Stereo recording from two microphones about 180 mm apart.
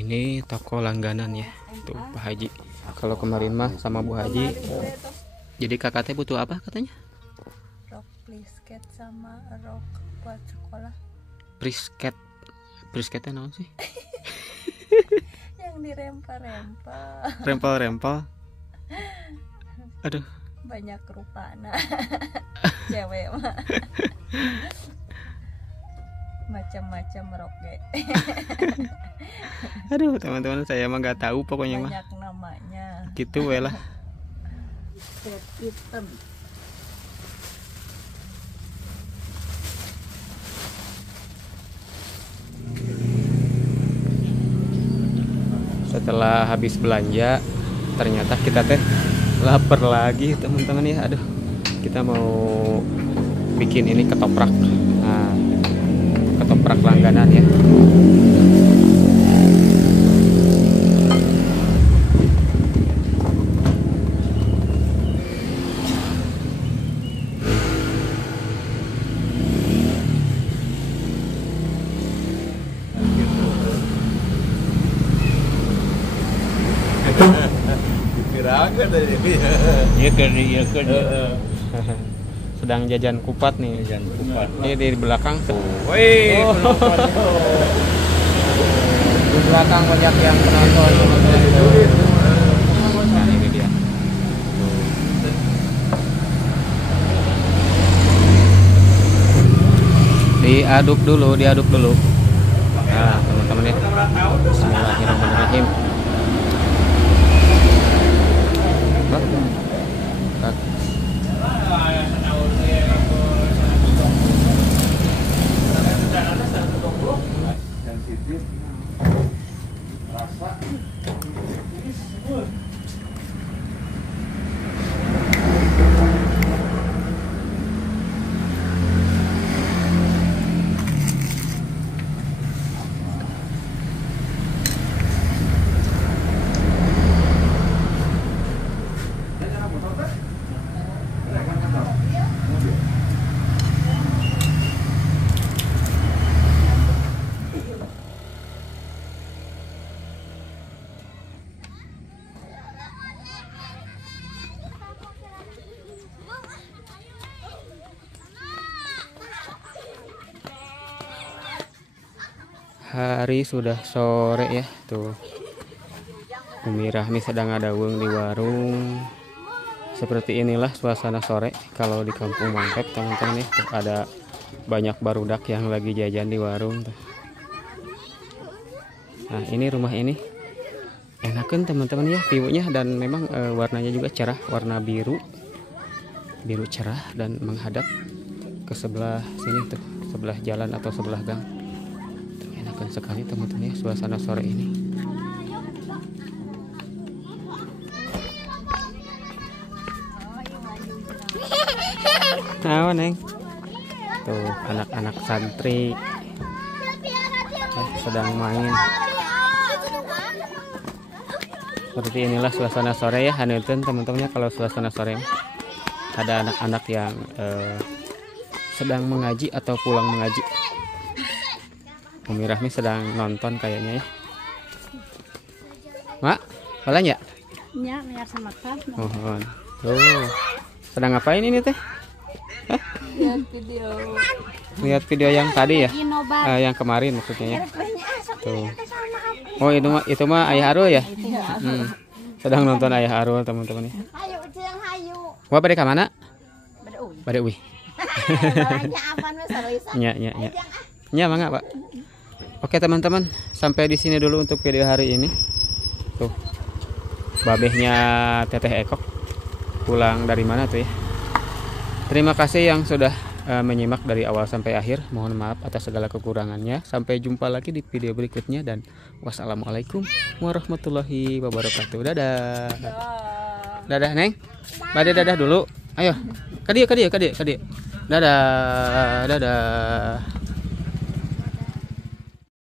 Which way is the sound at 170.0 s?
5° left (ahead or behind).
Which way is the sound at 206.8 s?
10° left (ahead or behind).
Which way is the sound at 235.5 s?
5° left (ahead or behind).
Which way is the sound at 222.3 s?
Centre (ahead or behind).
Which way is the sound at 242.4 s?
5° left (ahead or behind).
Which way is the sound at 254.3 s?
15° left (ahead or behind).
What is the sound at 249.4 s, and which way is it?
Speech, centre (ahead or behind).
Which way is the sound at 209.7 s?
10° left (ahead or behind).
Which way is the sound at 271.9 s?
Centre (ahead or behind).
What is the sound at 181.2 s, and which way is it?
Speech, 5° left (ahead or behind).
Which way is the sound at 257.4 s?
5° left (ahead or behind).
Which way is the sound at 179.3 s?
5° left (ahead or behind).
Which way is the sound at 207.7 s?
10° left (ahead or behind).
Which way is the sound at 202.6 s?
10° left (ahead or behind).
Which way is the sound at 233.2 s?
25° right (ahead or behind).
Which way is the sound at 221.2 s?
60° left (ahead or behind).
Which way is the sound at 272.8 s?
5° right (ahead or behind).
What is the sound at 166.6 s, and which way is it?
Speech, centre (ahead or behind).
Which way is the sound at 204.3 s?
10° left (ahead or behind).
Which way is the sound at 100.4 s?
Centre (ahead or behind).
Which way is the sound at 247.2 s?
Centre (ahead or behind).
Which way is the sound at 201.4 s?
Centre (ahead or behind).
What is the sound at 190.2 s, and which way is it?
Speech, centre (ahead or behind).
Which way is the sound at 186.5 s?
5° left (ahead or behind).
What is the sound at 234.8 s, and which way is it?
Speech, centre (ahead or behind).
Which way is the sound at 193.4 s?
Centre (ahead or behind).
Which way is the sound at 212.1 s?
5° left (ahead or behind).